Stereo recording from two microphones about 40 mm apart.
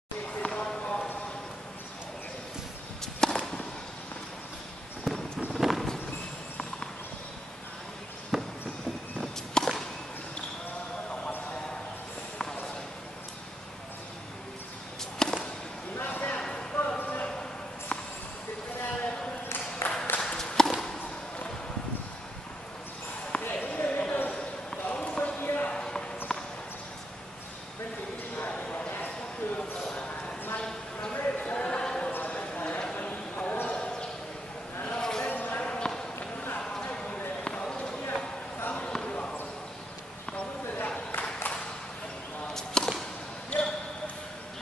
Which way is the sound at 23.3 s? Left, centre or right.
Left.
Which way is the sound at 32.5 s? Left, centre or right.
Left.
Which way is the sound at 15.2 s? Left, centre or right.
Centre.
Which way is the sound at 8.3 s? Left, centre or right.
Centre.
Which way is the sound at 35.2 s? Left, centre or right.
Left.